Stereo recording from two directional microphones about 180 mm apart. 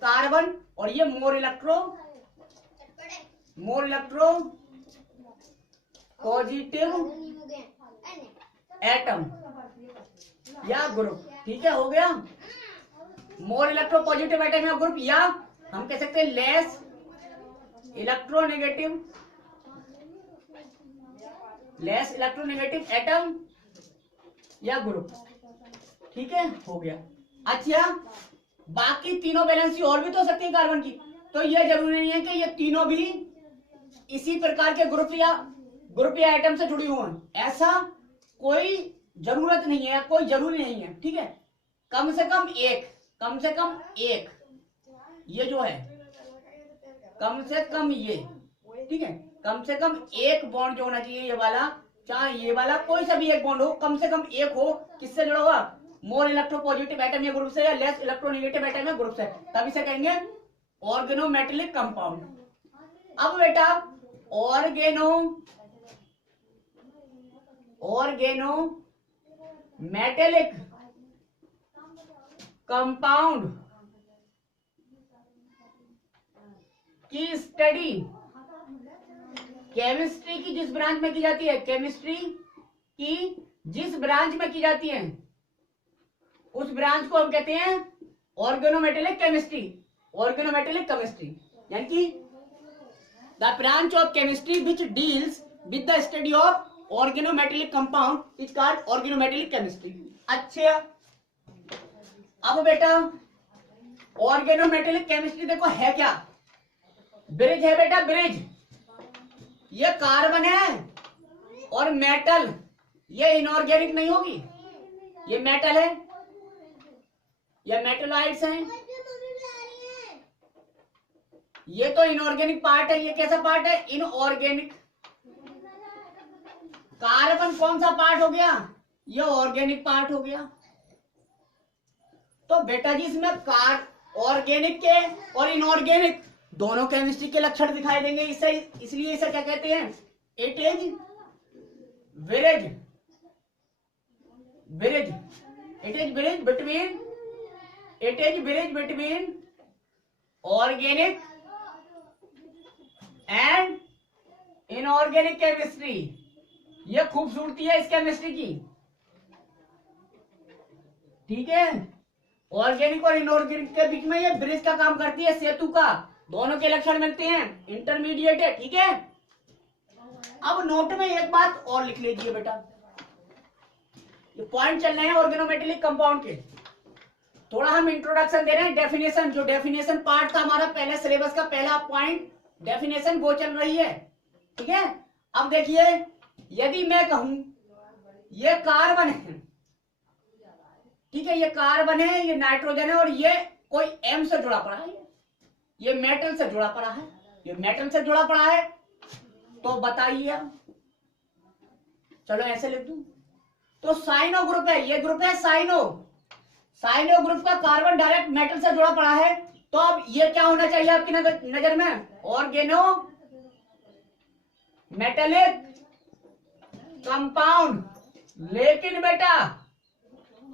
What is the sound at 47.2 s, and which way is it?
Speech, 20° right (ahead or behind).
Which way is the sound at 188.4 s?
20° right (ahead or behind).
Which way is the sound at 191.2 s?
25° right (ahead or behind).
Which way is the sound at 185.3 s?
25° right (ahead or behind).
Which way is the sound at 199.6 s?
25° right (ahead or behind).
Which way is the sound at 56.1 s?
30° right (ahead or behind).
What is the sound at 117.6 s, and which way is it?
A woman's voice, 20° right (ahead or behind).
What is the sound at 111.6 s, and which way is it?
A woman's voice, 20° right (ahead or behind).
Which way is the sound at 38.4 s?
30° right (ahead or behind).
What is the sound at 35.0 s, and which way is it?
A woman's voice, 30° right (ahead or behind).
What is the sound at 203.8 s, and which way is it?
Speech, 20° right (ahead or behind).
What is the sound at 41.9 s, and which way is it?
Speech, 25° right (ahead or behind).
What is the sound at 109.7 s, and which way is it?
A woman's voice, 25° right (ahead or behind).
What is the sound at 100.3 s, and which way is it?
Speech, 5° right (ahead or behind).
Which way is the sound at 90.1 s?
20° right (ahead or behind).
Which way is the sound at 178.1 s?
20° right (ahead or behind).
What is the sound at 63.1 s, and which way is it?
Speech, 30° right (ahead or behind).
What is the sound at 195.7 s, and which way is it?
A woman's voice, 30° right (ahead or behind).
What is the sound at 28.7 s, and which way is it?
A woman's voice, 30° right (ahead or behind).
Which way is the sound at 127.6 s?
30° right (ahead or behind).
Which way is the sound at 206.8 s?
30° right (ahead or behind).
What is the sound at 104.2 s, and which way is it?
A woman's voice, 15° right (ahead or behind).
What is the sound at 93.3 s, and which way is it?
A woman's voice, 30° right (ahead or behind).